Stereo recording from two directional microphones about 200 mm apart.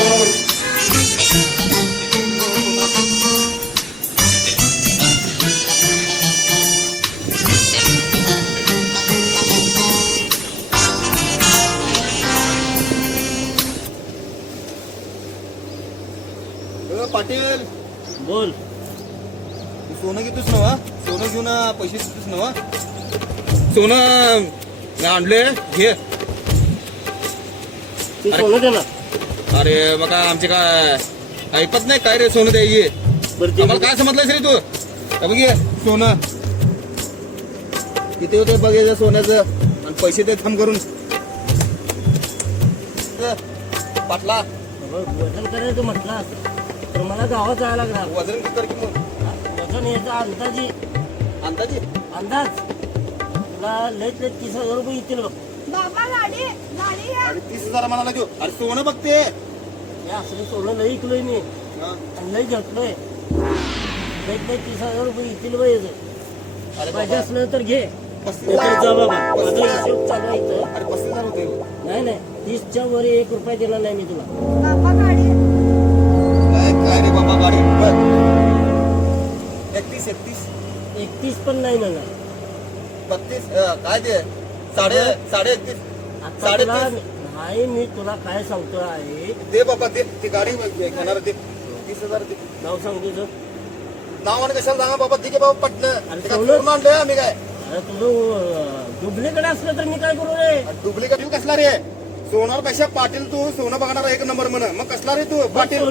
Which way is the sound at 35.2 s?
55° right (ahead or behind).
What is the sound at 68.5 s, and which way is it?
Music, centre (ahead or behind).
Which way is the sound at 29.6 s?
75° right (ahead or behind).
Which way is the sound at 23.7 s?
70° right (ahead or behind).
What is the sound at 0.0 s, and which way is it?
Music, centre (ahead or behind).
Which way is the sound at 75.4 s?
Centre (ahead or behind).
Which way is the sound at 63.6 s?
Centre (ahead or behind).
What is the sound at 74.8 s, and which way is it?
Vehicle, 10° right (ahead or behind).